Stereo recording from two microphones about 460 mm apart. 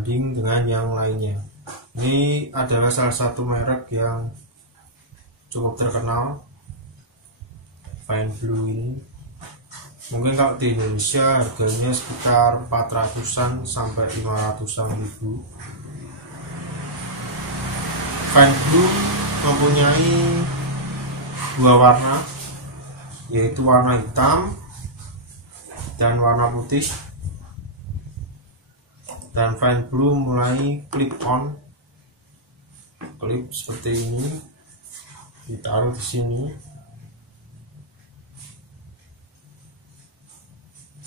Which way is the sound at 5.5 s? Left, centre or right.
Right.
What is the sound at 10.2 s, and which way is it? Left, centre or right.
Speech, right.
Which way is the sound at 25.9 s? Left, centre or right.
Right.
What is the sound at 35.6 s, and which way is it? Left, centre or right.
Speech, right.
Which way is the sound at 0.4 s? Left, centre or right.
Right.